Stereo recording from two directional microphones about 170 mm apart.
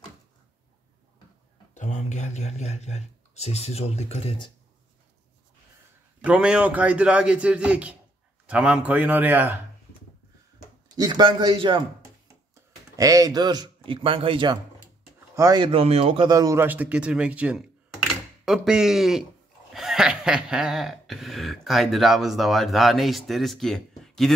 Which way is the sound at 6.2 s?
5° right (ahead or behind).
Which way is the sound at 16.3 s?
20° right (ahead or behind).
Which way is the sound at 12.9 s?
20° right (ahead or behind).